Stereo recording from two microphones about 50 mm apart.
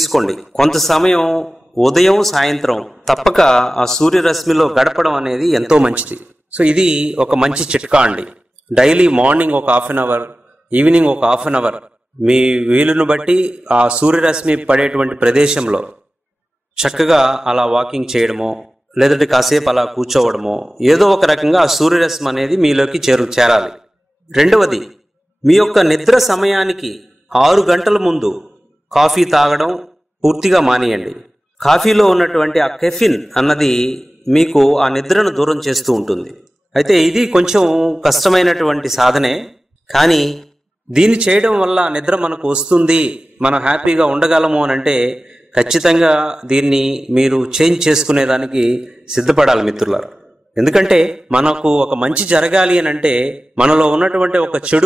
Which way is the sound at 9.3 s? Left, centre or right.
Right.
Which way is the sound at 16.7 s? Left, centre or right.
Centre.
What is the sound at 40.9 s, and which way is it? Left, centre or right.
A man's voice, centre.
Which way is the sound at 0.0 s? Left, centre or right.
Centre.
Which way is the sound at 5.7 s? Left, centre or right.
Centre.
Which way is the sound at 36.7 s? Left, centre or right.
Centre.